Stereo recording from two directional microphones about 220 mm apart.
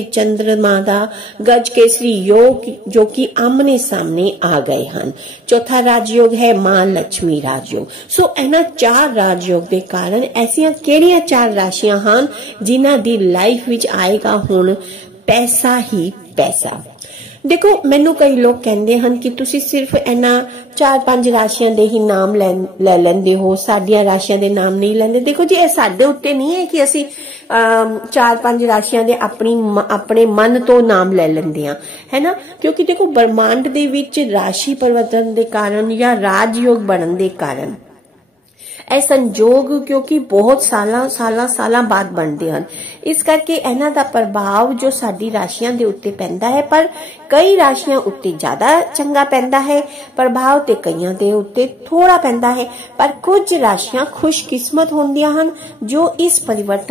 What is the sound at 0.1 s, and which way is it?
A woman's voice, 35° right (ahead or behind).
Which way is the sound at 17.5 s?
35° right (ahead or behind).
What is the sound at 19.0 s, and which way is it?
A woman's voice, 35° right (ahead or behind).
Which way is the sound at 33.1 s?
30° right (ahead or behind).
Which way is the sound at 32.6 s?
20° right (ahead or behind).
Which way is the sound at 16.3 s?
25° right (ahead or behind).